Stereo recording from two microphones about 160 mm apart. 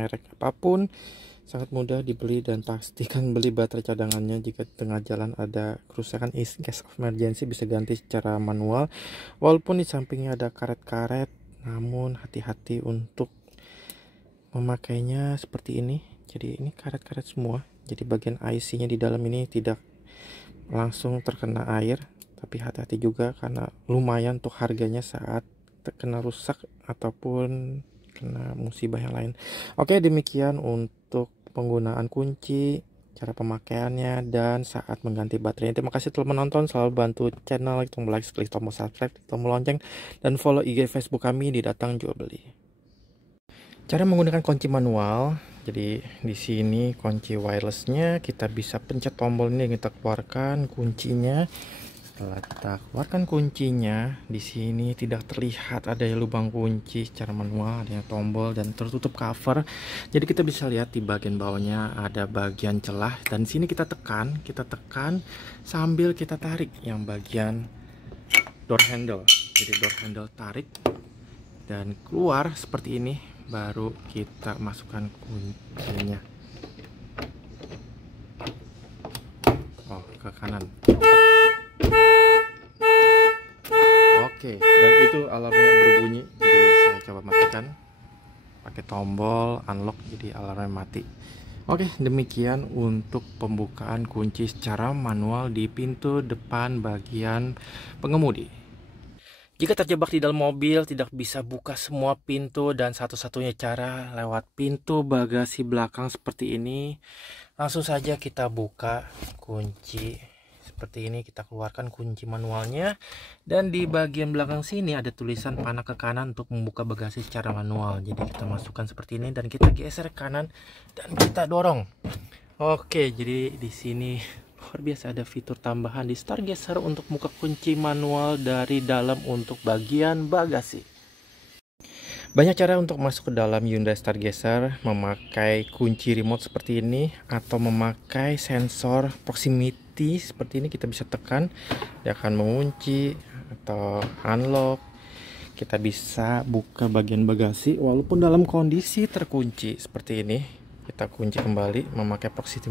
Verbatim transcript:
merek apapun, sangat mudah dibeli, dan pastikan beli baterai cadangannya. Jika tengah jalan ada kerusakan in case of emergency bisa ganti secara manual. Walaupun di sampingnya ada karet-karet, namun hati-hati untuk memakainya seperti ini. Jadi ini karet-karet semua, jadi bagian I C nya di dalam ini tidak langsung terkena air, tapi hati-hati juga karena lumayan untuk harganya saat terkena rusak ataupun kena musibah yang lain. Oke, demikian untuk penggunaan kunci, cara pemakaiannya, dan saat mengganti baterainya. Terima kasih telah menonton. Selalu bantu channel, tombol like, klik tombol subscribe, klik tombol lonceng, dan follow I G Facebook kami di Datang Jual Beli. Cara menggunakan kunci manual. Jadi di sini kunci wirelessnya, kita bisa pencet tombol ini, kita keluarkan kuncinya. Setelah kita keluarkan kuncinya, di sini tidak terlihat ada lubang kunci secara manual, adanya tombol dan tertutup cover. Jadi kita bisa lihat di bagian bawahnya ada bagian celah, dan di sini kita tekan, kita tekan sambil kita tarik yang bagian door handle. Jadi door handle tarik dan keluar seperti ini, baru kita masukkan kuncinya. Oh, ke kanan. Oke, dan itu alarmnya berbunyi. Jadi saya coba matikan pakai tombol unlock, jadi alarmnya mati. Oke, demikian untuk pembukaan kunci secara manual di pintu depan bagian pengemudi. Jika terjebak di dalam mobil, tidak bisa buka semua pintu, dan satu-satunya cara lewat pintu bagasi belakang seperti ini. Langsung saja kita buka kunci seperti ini, kita keluarkan kunci manualnya, dan di bagian belakang sini ada tulisan panah ke kanan untuk membuka bagasi secara manual. Jadi kita masukkan seperti ini dan kita geser ke kanan dan kita dorong. Oke, jadi di sini luar biasa ada fitur tambahan di Stargazer untuk buka kunci manual dari dalam untuk bagian bagasi. Banyak cara untuk masuk ke dalam Hyundai Stargazer, memakai kunci remote seperti ini atau memakai sensor proximity seperti ini. Kita bisa tekan, dia akan mengunci atau unlock. Kita bisa buka bagian bagasi walaupun dalam kondisi terkunci seperti ini. Kita kunci kembali memakai proximity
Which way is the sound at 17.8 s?
15° right (ahead or behind).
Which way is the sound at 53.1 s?
5° right (ahead or behind).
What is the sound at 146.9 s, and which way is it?
A man's voice, 50° right (ahead or behind).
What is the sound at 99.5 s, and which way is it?
Speech, 5° right (ahead or behind).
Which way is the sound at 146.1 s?
25° right (ahead or behind).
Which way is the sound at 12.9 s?
15° right (ahead or behind).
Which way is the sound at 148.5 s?
10° left (ahead or behind).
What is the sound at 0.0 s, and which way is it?
Speech, 10° right (ahead or behind).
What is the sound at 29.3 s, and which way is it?
Speech, 25° right (ahead or behind).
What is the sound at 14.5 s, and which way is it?
Speech, 10° right (ahead or behind).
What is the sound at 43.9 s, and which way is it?
Speech, 10° right (ahead or behind).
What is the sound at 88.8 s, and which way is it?
Speech, 10° right (ahead or behind).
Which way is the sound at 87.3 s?
20° right (ahead or behind).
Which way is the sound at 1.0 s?
30° right (ahead or behind).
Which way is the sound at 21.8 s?
15° right (ahead or behind).